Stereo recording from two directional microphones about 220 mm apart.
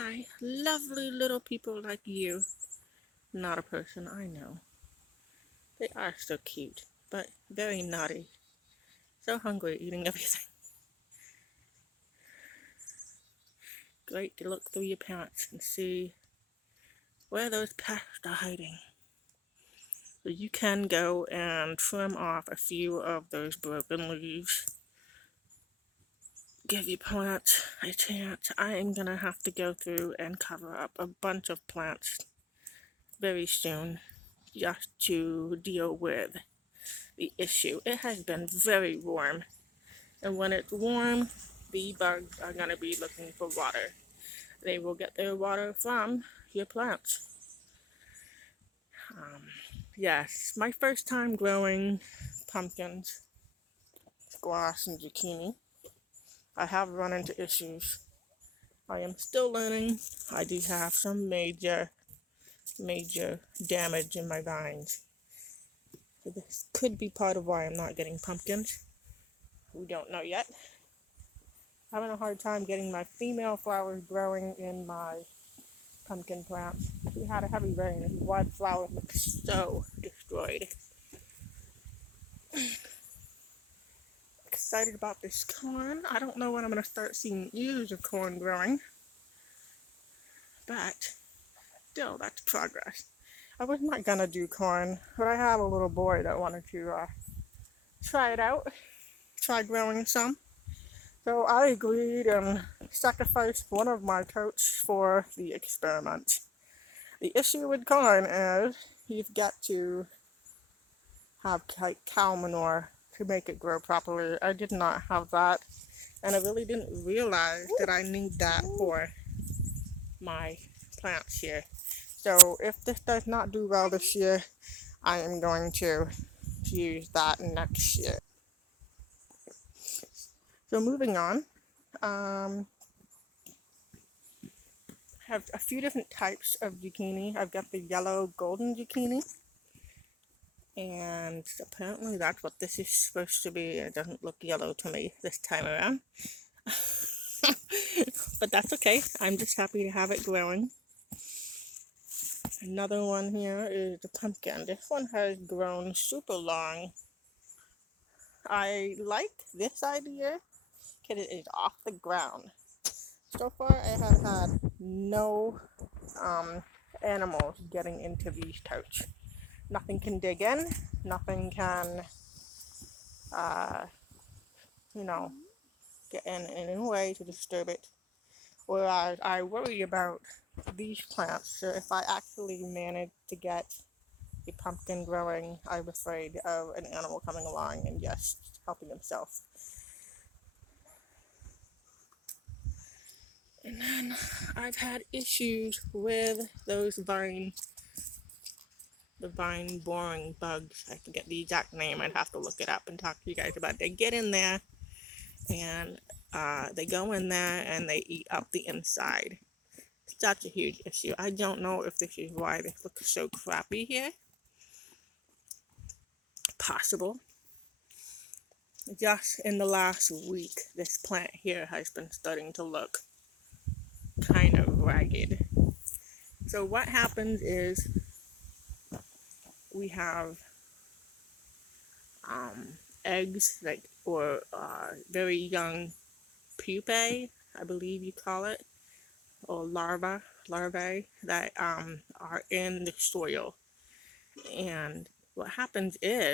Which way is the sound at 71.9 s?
5° right (ahead or behind).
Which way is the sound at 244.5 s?
5° right (ahead or behind).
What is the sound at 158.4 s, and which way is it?
Speech, 5° right (ahead or behind).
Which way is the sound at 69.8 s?
10° right (ahead or behind).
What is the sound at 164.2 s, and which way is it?
Speech, 20° right (ahead or behind).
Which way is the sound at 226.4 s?
10° right (ahead or behind).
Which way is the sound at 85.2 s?
10° left (ahead or behind).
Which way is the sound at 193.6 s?
25° right (ahead or behind).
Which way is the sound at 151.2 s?
40° right (ahead or behind).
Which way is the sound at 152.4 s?
20° right (ahead or behind).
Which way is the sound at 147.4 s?
35° right (ahead or behind).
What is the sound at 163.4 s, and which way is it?
Speech, 35° right (ahead or behind).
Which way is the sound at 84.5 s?
5° right (ahead or behind).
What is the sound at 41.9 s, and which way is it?
Speech, 15° right (ahead or behind).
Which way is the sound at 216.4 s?
10° right (ahead or behind).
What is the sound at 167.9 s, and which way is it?
A woman's voice, 15° left (ahead or behind).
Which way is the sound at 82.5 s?
20° right (ahead or behind).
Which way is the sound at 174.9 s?
5° right (ahead or behind).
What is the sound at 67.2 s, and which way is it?
Speech, 20° right (ahead or behind).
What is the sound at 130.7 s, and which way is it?
Speech, 10° right (ahead or behind).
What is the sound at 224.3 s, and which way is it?
Speech, centre (ahead or behind).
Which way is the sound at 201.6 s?
Centre (ahead or behind).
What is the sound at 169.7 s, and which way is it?
Speech, 15° right (ahead or behind).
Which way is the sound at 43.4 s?
10° right (ahead or behind).